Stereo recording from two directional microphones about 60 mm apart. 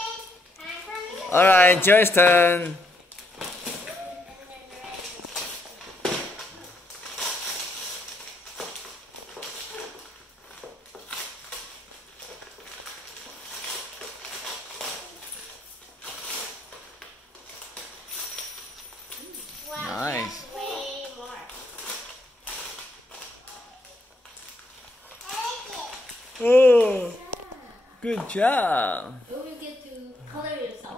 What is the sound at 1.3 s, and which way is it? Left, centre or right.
Speech, left.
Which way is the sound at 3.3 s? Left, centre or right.
Centre.